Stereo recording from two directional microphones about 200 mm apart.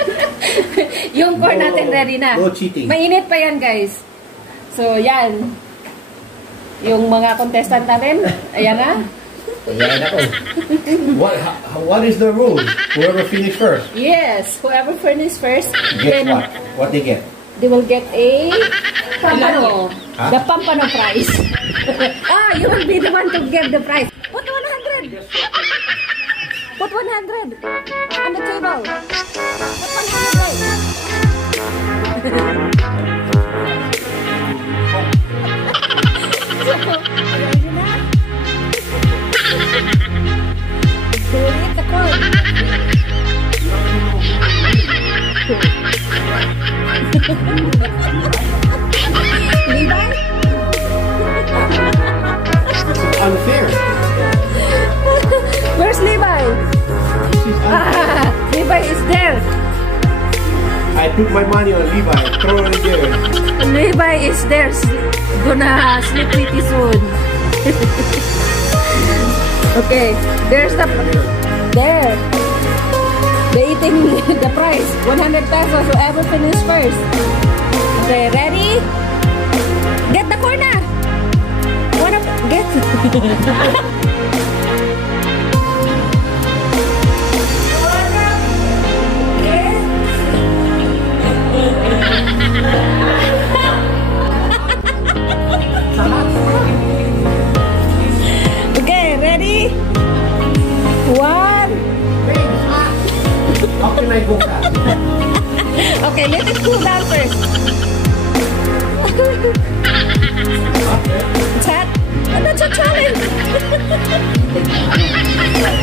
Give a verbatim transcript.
Yung corn no, natin ready na. No cheating. Mainit pa yan, guys. So, yan. Yung mga contestant natin. Ayan na. Ayan ako. What, what is the rule? Whoever finish first? Yes. Whoever finish first. Get what? What they get? They will get a pampano. Huh? The pampano prize. Ah, you will be the one to give the prize. Put one hundred. Put one hundred on the table. Put one hundred. So, we'll hit the corn. Levi? Unfair. Where's Levi? Ah, Levi is there. I put my money on Levi. Throw it in there. Levi is there. Gonna sleep pretty soon. Okay, there's the there. They're eating the price. one hundred pesos. Whoever finish first. Okay, ready? Get the corner. Wanna get? Okay, ready? One. How can I go fast? Okay, let it cool down first. It's hot. Oh, that's a challenge.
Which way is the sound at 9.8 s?
Centre (ahead or behind).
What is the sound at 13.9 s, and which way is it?
Speech, 50° right (ahead or behind).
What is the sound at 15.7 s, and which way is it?
Speech, centre (ahead or behind).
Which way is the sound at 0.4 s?
50° right (ahead or behind).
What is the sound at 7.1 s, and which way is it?
Speech, 35° right (ahead or behind).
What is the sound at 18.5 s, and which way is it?
Speech, centre (ahead or behind).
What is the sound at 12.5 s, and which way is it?
Speech, centre (ahead or behind).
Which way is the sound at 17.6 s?
40° right (ahead or behind).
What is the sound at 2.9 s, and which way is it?
Speech, 45° right (ahead or behind).